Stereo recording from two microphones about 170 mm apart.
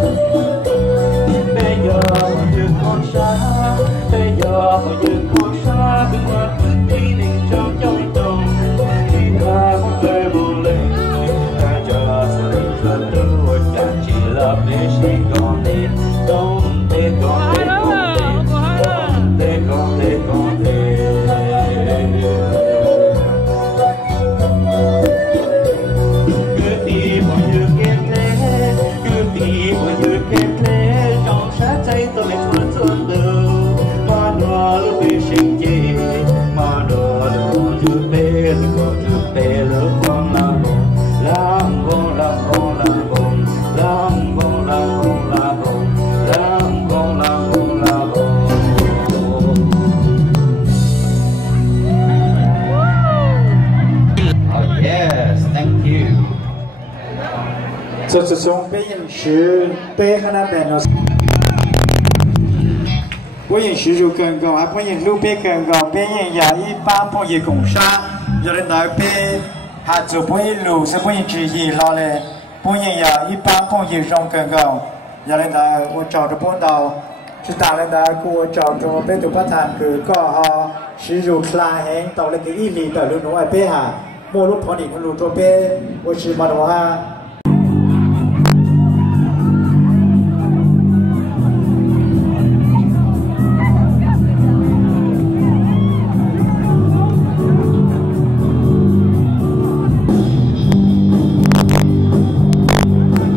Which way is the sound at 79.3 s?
65° left (ahead or behind).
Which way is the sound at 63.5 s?
65° left (ahead or behind).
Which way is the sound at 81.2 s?
25° left (ahead or behind).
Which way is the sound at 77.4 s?
70° left (ahead or behind).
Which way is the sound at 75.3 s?
45° left (ahead or behind).